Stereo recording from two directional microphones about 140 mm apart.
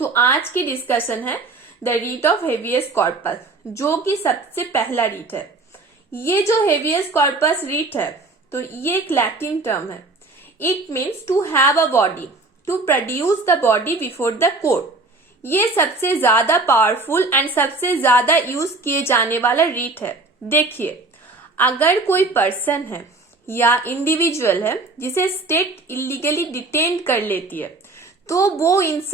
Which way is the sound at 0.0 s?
15° left (ahead or behind).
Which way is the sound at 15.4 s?
15° left (ahead or behind).